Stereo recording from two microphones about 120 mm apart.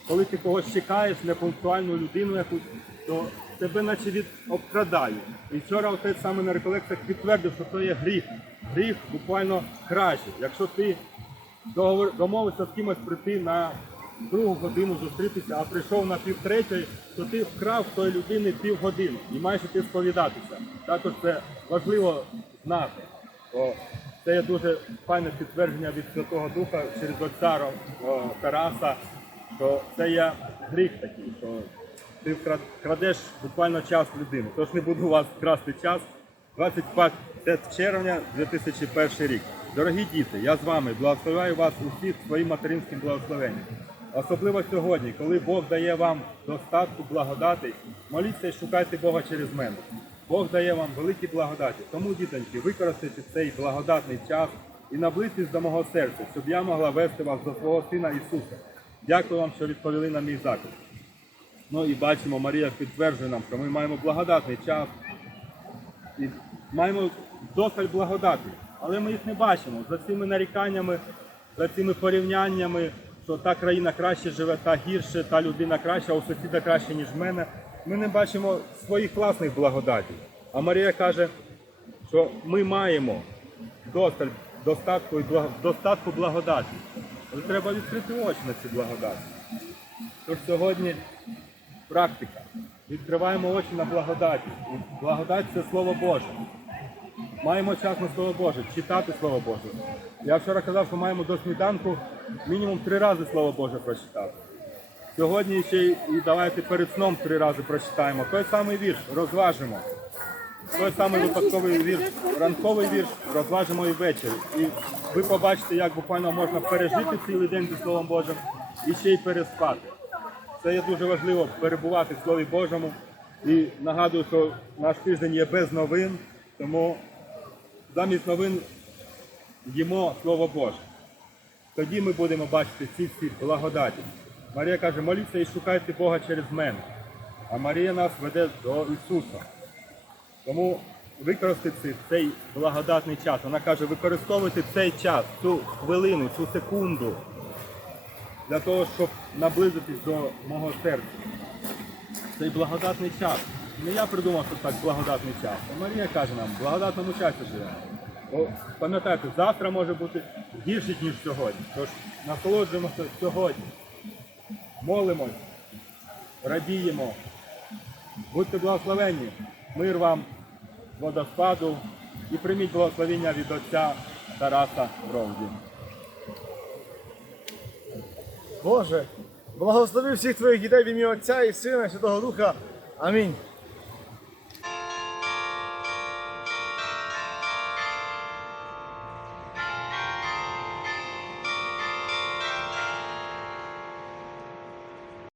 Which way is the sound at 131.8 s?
15° right (ahead or behind).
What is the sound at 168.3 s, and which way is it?
Speech, 25° right (ahead or behind).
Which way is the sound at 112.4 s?
15° right (ahead or behind).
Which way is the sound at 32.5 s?
10° right (ahead or behind).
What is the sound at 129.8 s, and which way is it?
Speech, centre (ahead or behind).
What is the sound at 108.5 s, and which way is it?
Speech, 10° right (ahead or behind).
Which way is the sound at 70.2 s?
Centre (ahead or behind).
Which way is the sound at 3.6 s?
10° right (ahead or behind).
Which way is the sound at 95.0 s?
30° right (ahead or behind).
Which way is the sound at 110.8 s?
Centre (ahead or behind).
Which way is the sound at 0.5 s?
20° right (ahead or behind).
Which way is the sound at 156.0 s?
20° right (ahead or behind).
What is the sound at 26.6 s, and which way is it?
A man's voice, 5° left (ahead or behind).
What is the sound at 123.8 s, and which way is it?
A man's voice, 10° left (ahead or behind).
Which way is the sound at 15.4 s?
10° right (ahead or behind).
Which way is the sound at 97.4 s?
20° right (ahead or behind).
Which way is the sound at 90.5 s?
20° right (ahead or behind).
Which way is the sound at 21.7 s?
20° right (ahead or behind).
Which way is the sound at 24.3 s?
20° right (ahead or behind).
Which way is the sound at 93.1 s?
20° right (ahead or behind).